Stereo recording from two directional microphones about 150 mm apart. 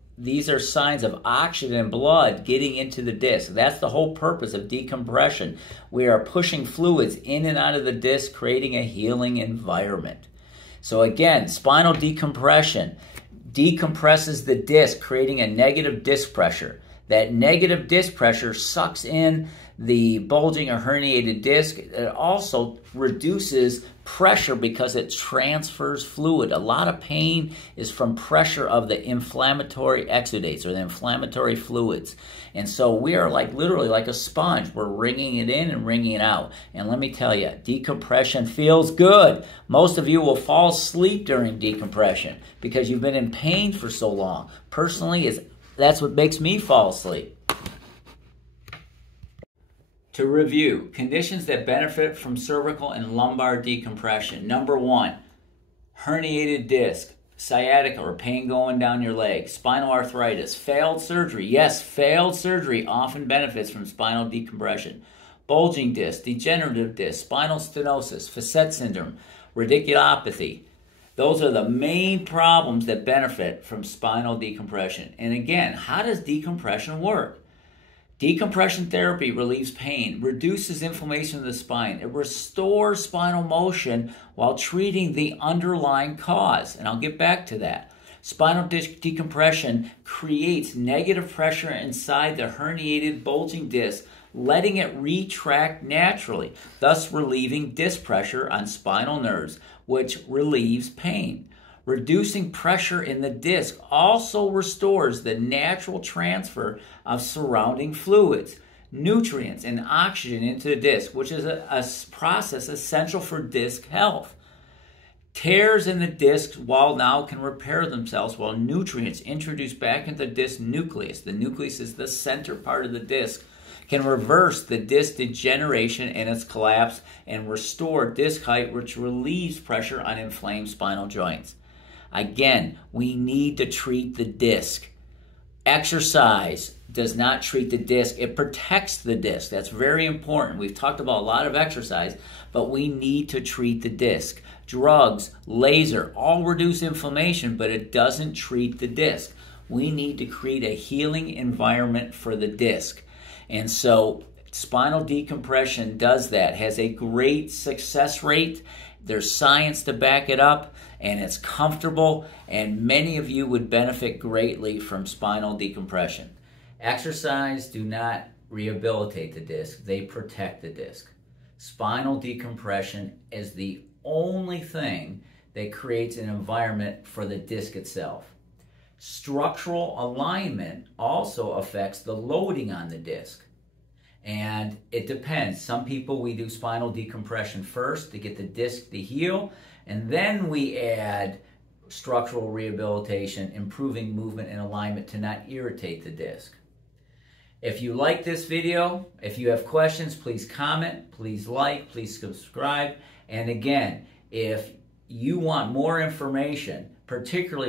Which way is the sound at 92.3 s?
50° left (ahead or behind).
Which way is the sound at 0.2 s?
35° left (ahead or behind).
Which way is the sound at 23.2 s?
25° left (ahead or behind).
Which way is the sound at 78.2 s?
50° left (ahead or behind).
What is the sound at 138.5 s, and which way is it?
Speech, 40° left (ahead or behind).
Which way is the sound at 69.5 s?
45° left (ahead or behind).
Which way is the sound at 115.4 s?
45° left (ahead or behind).